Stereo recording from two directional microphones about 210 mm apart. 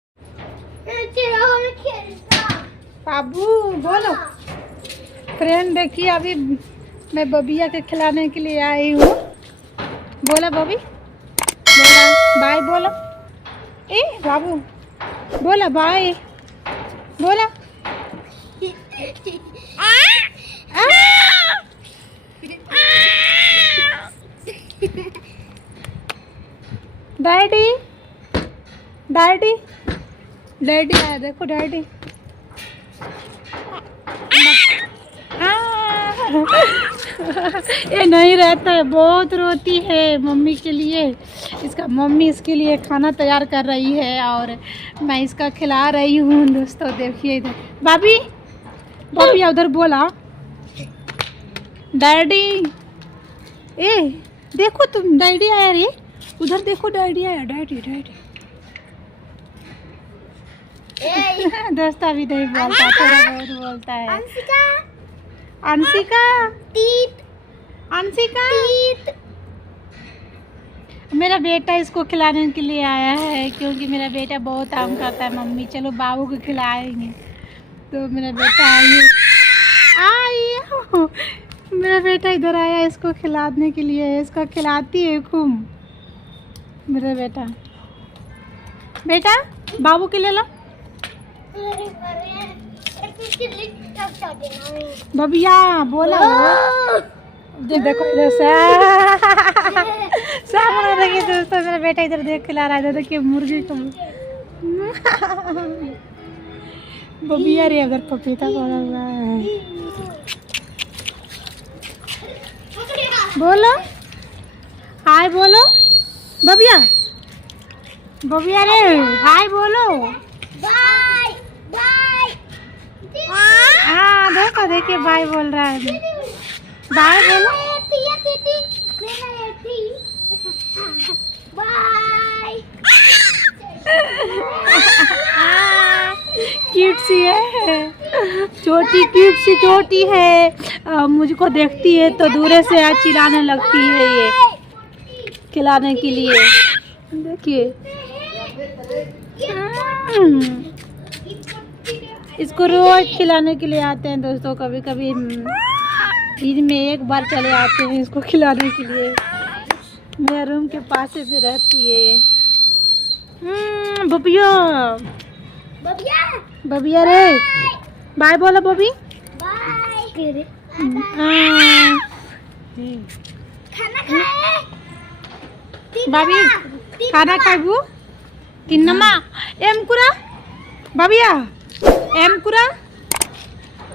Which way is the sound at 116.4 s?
5° right (ahead or behind).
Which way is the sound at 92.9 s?
10° left (ahead or behind).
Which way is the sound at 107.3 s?
30° right (ahead or behind).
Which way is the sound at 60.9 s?
45° left (ahead or behind).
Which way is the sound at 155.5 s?
10° right (ahead or behind).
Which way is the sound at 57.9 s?
30° right (ahead or behind).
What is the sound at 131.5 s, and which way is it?
Child singing, 30° left (ahead or behind).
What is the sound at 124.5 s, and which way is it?
Speech, 10° left (ahead or behind).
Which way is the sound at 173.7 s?
60° left (ahead or behind).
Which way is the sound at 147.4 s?
Centre (ahead or behind).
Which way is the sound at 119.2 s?
10° left (ahead or behind).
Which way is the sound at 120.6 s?
45° left (ahead or behind).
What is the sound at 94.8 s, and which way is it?
Speech, 5° left (ahead or behind).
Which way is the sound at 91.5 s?
30° left (ahead or behind).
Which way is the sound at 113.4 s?
5° left (ahead or behind).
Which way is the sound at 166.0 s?
40° left (ahead or behind).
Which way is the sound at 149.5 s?
Centre (ahead or behind).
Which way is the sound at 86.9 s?
10° left (ahead or behind).